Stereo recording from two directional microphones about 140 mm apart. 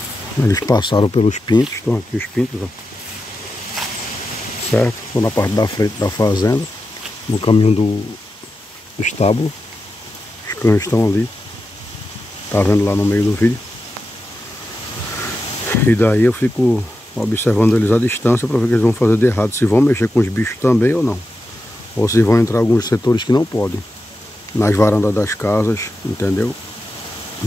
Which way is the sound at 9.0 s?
45° left (ahead or behind).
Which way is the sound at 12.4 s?
15° left (ahead or behind).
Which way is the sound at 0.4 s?
25° left (ahead or behind).